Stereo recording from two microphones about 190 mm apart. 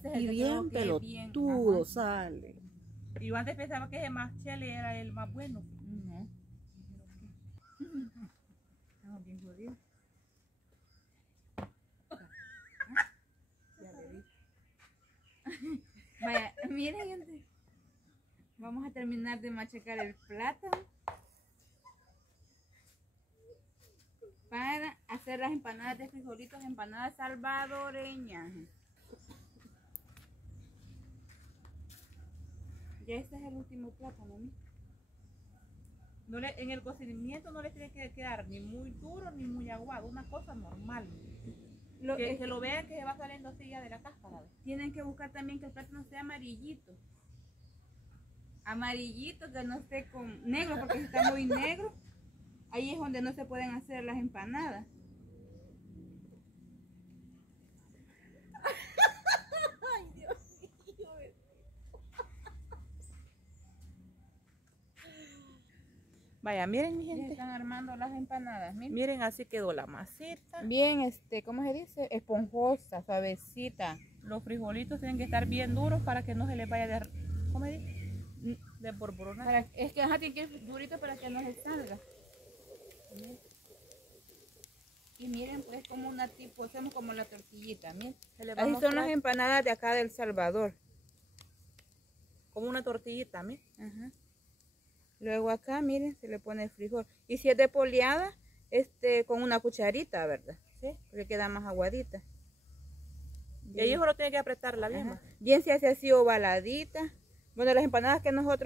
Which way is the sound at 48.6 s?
10° right (ahead or behind).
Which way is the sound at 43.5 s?
10° left (ahead or behind).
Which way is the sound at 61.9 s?
60° right (ahead or behind).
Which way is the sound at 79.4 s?
60° right (ahead or behind).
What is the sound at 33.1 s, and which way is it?
Speech, 5° right (ahead or behind).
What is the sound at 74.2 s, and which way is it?
Speech, 10° right (ahead or behind).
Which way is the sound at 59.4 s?
60° right (ahead or behind).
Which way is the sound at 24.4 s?
5° right (ahead or behind).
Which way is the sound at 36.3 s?
10° left (ahead or behind).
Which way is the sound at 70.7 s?
20° left (ahead or behind).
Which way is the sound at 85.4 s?
60° right (ahead or behind).